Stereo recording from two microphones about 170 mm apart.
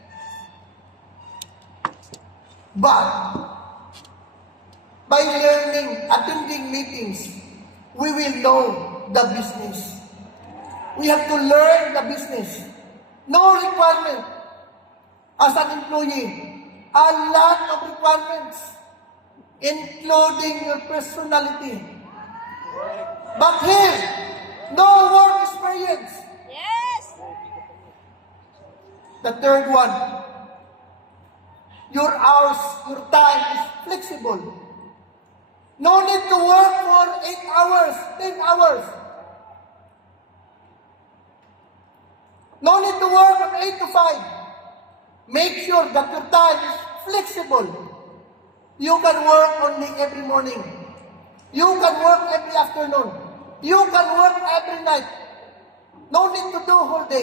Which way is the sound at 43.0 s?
30° left (ahead or behind).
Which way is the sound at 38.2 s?
35° left (ahead or behind).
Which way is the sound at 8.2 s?
35° left (ahead or behind).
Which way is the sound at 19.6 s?
35° left (ahead or behind).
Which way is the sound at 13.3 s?
40° left (ahead or behind).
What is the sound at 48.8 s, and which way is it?
Speech, 35° left (ahead or behind).